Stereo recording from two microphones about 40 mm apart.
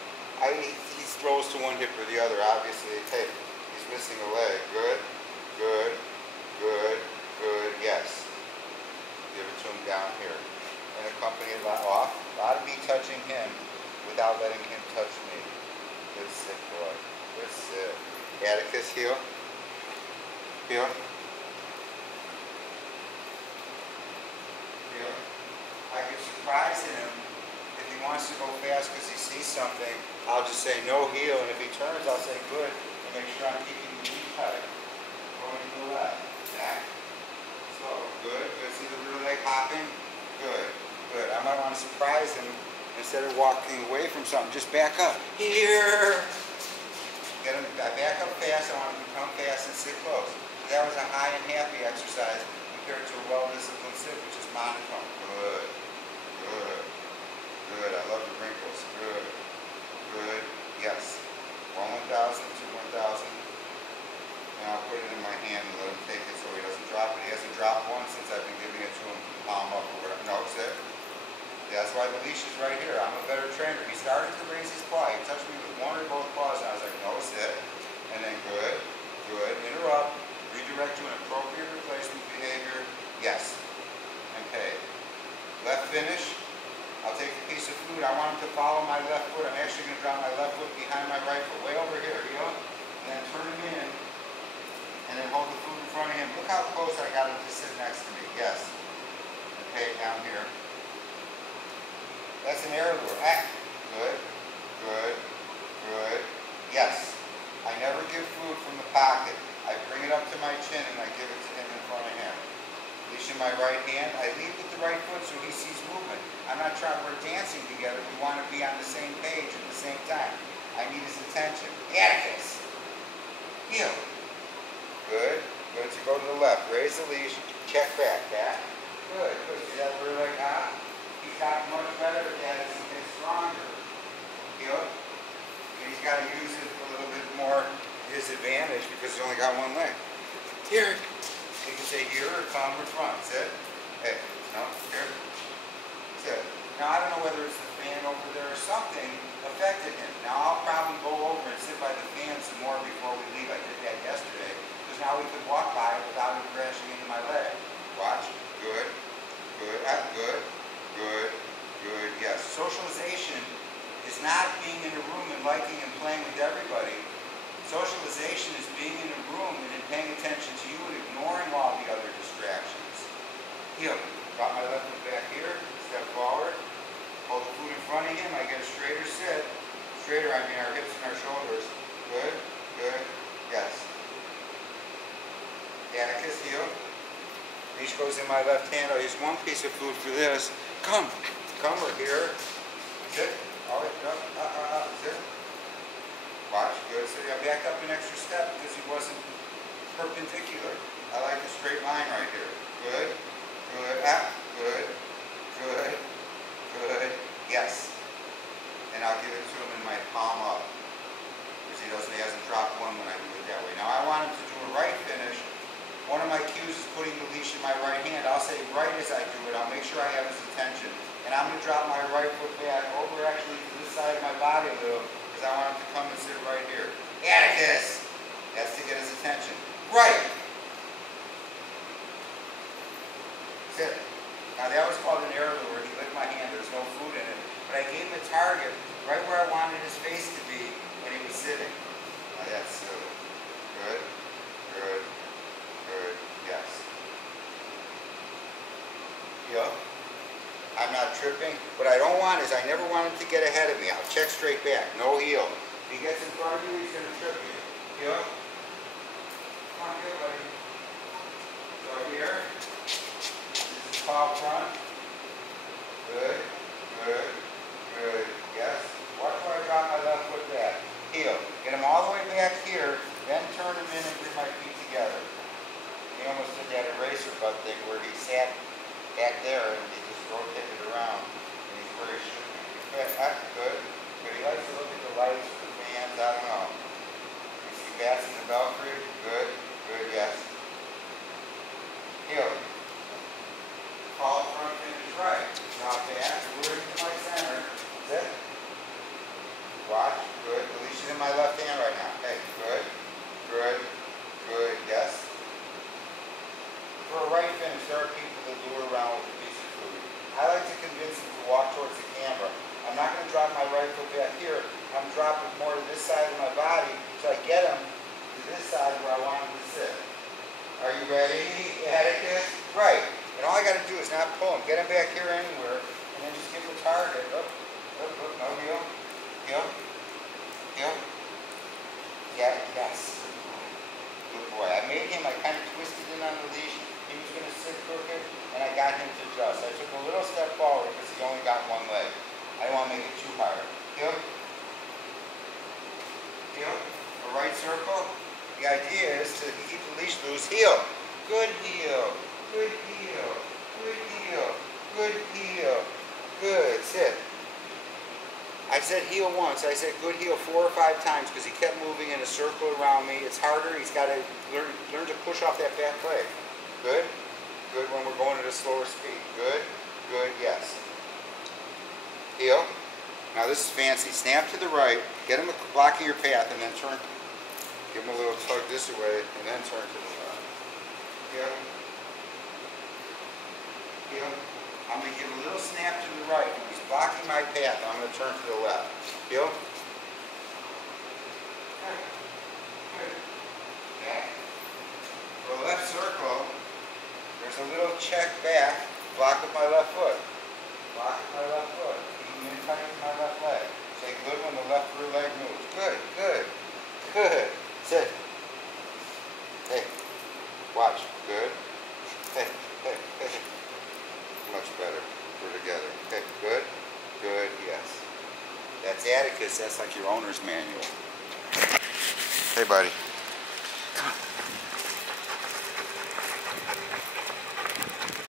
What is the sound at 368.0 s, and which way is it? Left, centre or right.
Speech, right.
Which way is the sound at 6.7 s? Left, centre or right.
Right.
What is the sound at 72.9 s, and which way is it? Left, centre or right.
Speech, right.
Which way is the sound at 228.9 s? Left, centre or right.
Right.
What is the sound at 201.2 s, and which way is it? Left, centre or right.
Speech, right.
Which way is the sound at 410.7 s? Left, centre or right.
Right.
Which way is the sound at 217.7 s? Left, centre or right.
Right.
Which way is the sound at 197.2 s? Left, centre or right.
Right.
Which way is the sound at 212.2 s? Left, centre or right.
Centre.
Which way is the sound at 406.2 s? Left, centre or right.
Centre.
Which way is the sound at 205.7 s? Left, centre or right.
Right.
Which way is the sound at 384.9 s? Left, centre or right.
Right.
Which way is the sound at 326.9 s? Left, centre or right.
Centre.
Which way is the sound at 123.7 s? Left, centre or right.
Centre.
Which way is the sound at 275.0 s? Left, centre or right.
Right.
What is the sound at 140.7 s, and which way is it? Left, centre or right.
Speech, centre.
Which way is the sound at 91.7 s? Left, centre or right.
Right.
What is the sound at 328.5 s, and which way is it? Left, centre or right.
Speech, right.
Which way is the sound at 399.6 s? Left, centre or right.
Right.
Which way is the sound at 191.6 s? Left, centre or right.
Centre.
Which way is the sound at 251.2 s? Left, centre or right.
Right.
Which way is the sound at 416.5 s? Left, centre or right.
Centre.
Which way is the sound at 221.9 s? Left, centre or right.
Right.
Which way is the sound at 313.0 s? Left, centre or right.
Right.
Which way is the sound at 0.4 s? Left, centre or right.
Centre.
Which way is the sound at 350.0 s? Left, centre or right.
Centre.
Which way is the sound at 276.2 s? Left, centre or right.
Right.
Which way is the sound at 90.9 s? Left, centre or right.
Right.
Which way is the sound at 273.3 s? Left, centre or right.
Right.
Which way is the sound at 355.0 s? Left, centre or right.
Right.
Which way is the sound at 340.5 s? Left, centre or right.
Right.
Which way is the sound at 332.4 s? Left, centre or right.
Centre.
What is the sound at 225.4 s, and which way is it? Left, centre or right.
Speech, centre.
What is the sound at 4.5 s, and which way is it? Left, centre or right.
Speech, right.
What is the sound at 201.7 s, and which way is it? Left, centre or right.
Speech, right.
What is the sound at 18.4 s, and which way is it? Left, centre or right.
Speech, centre.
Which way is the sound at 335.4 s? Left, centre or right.
Centre.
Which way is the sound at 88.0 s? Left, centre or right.
Right.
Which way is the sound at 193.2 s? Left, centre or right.
Centre.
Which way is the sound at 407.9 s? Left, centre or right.
Centre.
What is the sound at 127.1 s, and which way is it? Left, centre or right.
Speech, centre.